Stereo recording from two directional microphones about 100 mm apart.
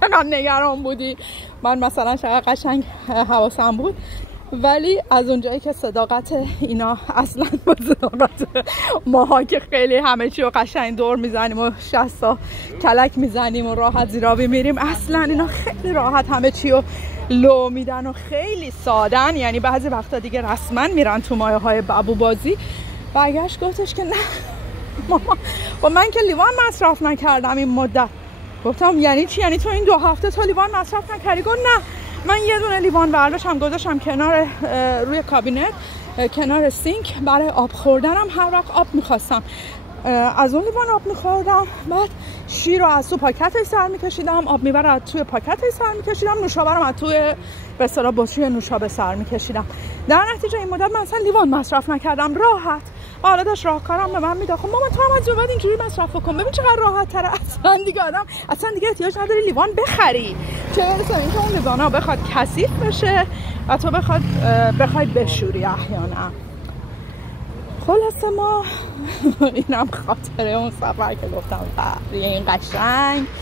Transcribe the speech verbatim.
هم نگران بودی من مثلا چقدر قشنگ حواسم بود، ولی از اونجایی که صداقت اینا اصلا با صداقت ماها که خیلی همه چی رو قشنگ دور میزنیم و شستا کلک میزنیم و راحت زیرابی میریم، اصلا اینا خیلی راحت همه چی رو لو میدن و خیلی سادن. یعنی بعضی وقتا دیگه رسما میرن تو مایه های بابو بازی. برگشت گفتش که نه ماما با من که لیوان مصرف نکردم این مدت. گفتم یعنی چی؟ یعنی تو این دو هفته تا لیوان مصرف نکردی؟ گفت نه من یه دونه لیوان برداشتم گذاشتم کنار روی کابینت کنار سینک برای آب خوردنم، هر وقت آب میخواستم از اون لیوان آب میخوردم، بعد شیر رو از تو پاکتش سر میکشیدم، آب میبر از توی پاکتش سر میکشیدم، نوشابه رو از توی به اصطلاح بطری نوشابه سر میکشیدم. در نتیجه این مدت من اصلا لیوان مصرف نکردم، راحت. و حالا داشت راهکارم به من میداد خب ماما تو هم از بعد اینجوری مصرف کن ببین چقدر راحت تره، اصلا دیگه آدم اصلا دیگه احتیاج نداری لیوان بخری، چه برسه اینکه اون لیوانا بخواد کثیف بشه و تو بخواد بخوای بشوری احیانا. خلاصه ما اینم خاطره اون سفر که گفتم این قشنگ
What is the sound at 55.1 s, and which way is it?
Speech, 50° left (ahead or behind).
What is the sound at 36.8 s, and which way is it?
Speech, 60° left (ahead or behind).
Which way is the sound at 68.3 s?
35° left (ahead or behind).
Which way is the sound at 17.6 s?
20° left (ahead or behind).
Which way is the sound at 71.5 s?
25° left (ahead or behind).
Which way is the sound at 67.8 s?
20° left (ahead or behind).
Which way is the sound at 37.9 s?
65° left (ahead or behind).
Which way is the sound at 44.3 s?
80° left.